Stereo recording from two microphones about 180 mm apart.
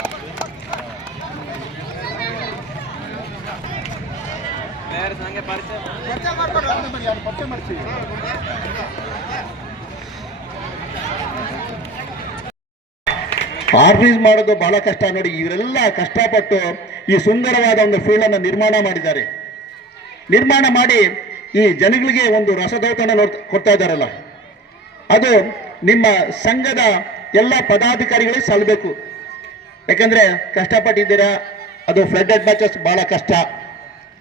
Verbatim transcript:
ಬೇರೆ ಸಂಗೆ ಪರಿಚಯ ಪರಿಚಯ ಮಾಡ್ಕೊಂಡು ಬನ್ನಿ ಯಾರು ಪರಿಚಯ ಮಾಡ್ತೀವಿ ಆರ್ಗನೈಸ್ ಮಾಡೋದು ಬಹಳ ಕಷ್ಟ ನೋಡಿ. ಇವರೆಲ್ಲ ಕಷ್ಟಪಟ್ಟು ಈ ಸುಂದರವಾದ ಒಂದು ಫೀಲ್ಡ್ ಅನ್ನು ನಿರ್ಮಾಣ ಮಾಡಿದ್ದಾರೆ. ನಿರ್ಮಾಣ ಮಾಡಿ ಈ ಜನಗಳಿಗೆ ಒಂದು ರಸದೌತಣ ನೋಡ್ ಕೊಡ್ತಾ ಇದ್ದಾರಲ್ಲ, ಅದು ನಿಮ್ಮ ಸಂಘದ ಎಲ್ಲ ಪದಾಧಿಕಾರಿಗಳಿಗೆ ಸಲ್ಲಬೇಕು. ಯಾಕಂದ್ರೆ ಕಷ್ಟಪಟ್ಟಿದ್ದೀರಾ. ಅದು ಫ್ಲಡ್ ಮ್ಯಾಚಸ್ ಬಹಳ ಕಷ್ಟ.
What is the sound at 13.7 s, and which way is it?
A man's voice, 70° left (ahead or behind).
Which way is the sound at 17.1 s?
70° left (ahead or behind).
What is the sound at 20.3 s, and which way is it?
A man's voice, 70° left (ahead or behind).